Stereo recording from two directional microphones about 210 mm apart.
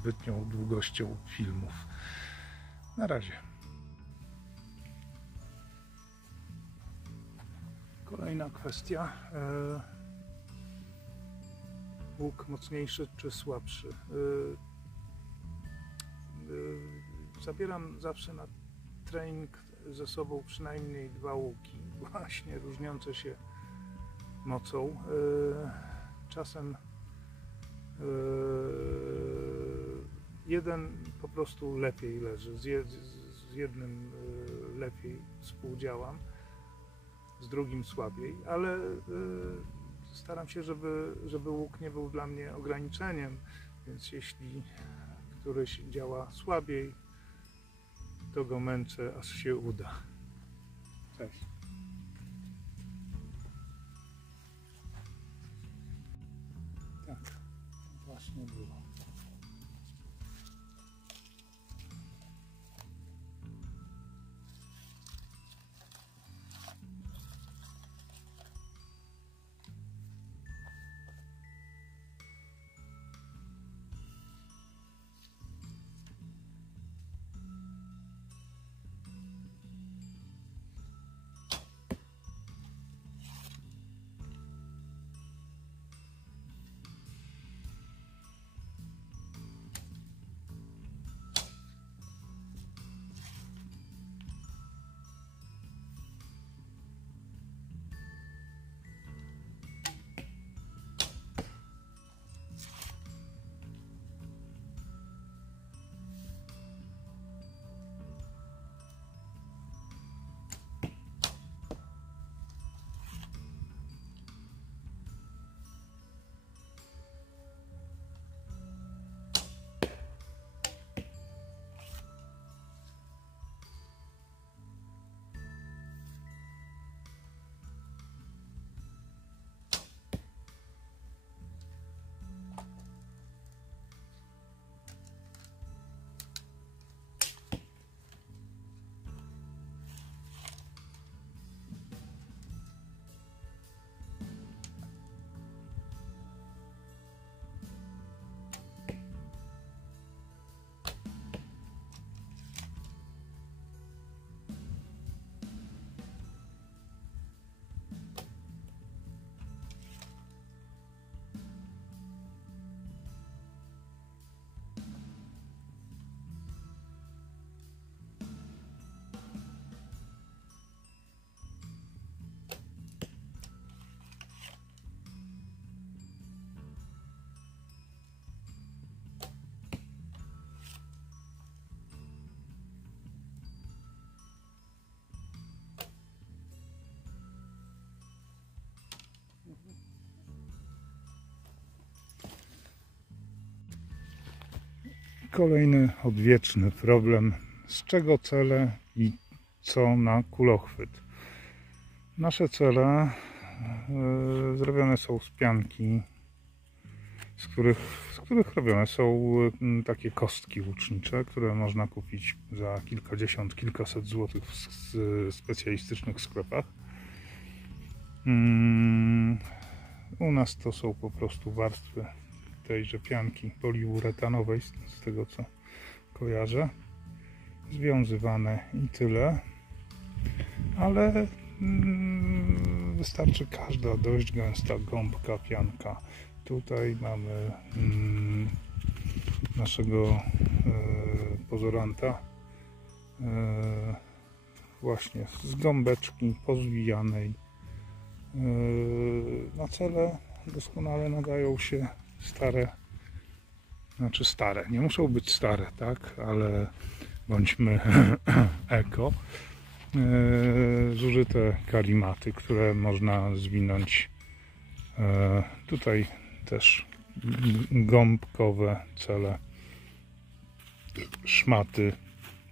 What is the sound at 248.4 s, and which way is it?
Speech, 5° left (ahead or behind).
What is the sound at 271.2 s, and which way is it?
Speech, 5° left (ahead or behind).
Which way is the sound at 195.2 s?
10° left (ahead or behind).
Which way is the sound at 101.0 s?
20° right (ahead or behind).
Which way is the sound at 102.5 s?
30° right (ahead or behind).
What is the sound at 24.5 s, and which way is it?
Speech, centre (ahead or behind).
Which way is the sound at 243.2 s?
10° left (ahead or behind).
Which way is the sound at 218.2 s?
5° left (ahead or behind).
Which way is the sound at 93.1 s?
30° right (ahead or behind).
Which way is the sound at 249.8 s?
10° left (ahead or behind).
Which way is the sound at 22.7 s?
Centre (ahead or behind).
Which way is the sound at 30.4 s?
Centre (ahead or behind).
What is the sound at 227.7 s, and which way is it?
Speech, 10° left (ahead or behind).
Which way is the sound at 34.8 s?
5° right (ahead or behind).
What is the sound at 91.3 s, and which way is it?
Music, 20° right (ahead or behind).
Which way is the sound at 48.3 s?
Centre (ahead or behind).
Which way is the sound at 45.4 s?
Centre (ahead or behind).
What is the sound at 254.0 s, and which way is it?
Speech, centre (ahead or behind).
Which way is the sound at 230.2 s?
10° left (ahead or behind).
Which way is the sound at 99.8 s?
45° left (ahead or behind).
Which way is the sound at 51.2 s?
15° right (ahead or behind).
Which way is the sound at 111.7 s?
Centre (ahead or behind).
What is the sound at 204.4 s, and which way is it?
Speech, 10° left (ahead or behind).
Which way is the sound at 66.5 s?
20° right (ahead or behind).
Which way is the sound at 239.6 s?
5° left (ahead or behind).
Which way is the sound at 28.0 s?
Centre (ahead or behind).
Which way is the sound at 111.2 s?
20° right (ahead or behind).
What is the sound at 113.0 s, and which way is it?
Music, 30° right (ahead or behind).